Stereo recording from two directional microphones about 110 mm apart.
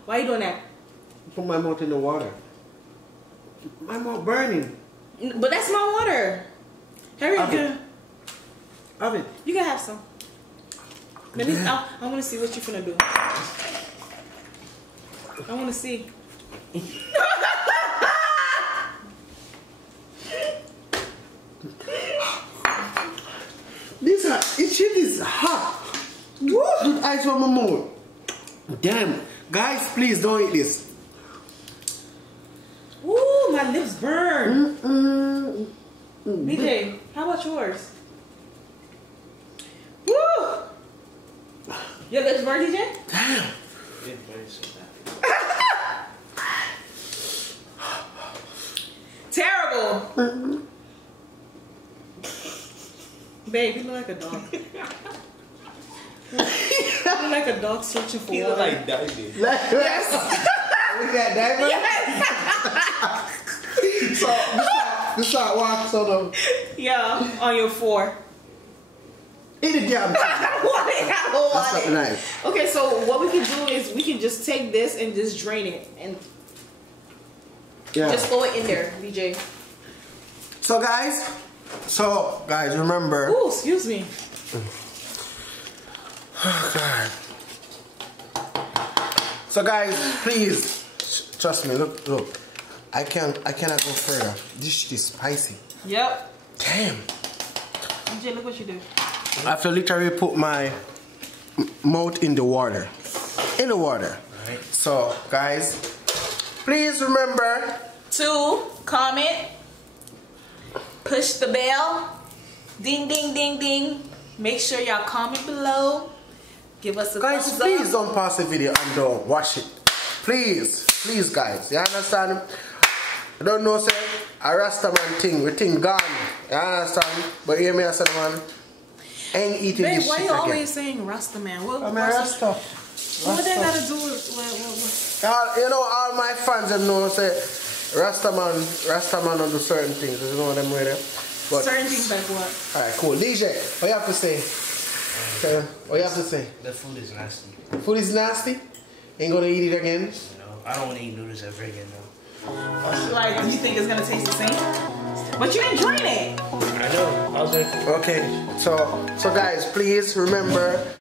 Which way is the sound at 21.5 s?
15° left (ahead or behind).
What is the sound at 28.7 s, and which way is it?
Speech, 15° left (ahead or behind).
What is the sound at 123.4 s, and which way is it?
A man's voice, 15° left (ahead or behind).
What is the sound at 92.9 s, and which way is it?
Speech, 30° left (ahead or behind).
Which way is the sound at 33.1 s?
5° left (ahead or behind).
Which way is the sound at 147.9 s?
50° left (ahead or behind).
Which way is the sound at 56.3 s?
15° left (ahead or behind).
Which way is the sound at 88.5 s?
40° right (ahead or behind).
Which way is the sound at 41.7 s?
15° left (ahead or behind).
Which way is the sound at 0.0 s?
5° left (ahead or behind).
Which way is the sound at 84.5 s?
20° left (ahead or behind).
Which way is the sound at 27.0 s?
15° left (ahead or behind).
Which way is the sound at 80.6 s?
20° left (ahead or behind).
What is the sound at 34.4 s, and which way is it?
Female singing, 15° left (ahead or behind).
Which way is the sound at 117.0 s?
15° left (ahead or behind).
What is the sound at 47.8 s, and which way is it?
Breathing, 15° left (ahead or behind).